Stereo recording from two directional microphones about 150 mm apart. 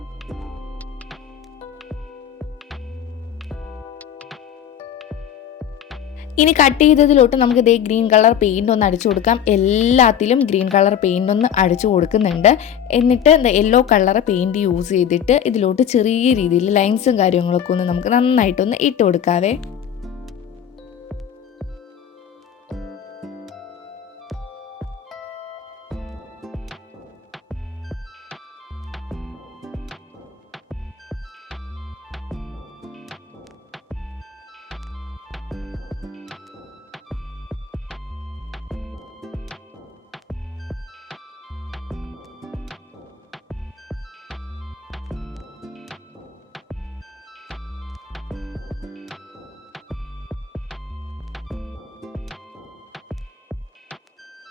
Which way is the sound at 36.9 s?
Centre (ahead or behind).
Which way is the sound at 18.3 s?
55° left (ahead or behind).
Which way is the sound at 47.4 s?
Centre (ahead or behind).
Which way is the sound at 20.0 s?
Centre (ahead or behind).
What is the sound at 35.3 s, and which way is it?
Music, centre (ahead or behind).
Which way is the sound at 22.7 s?
Centre (ahead or behind).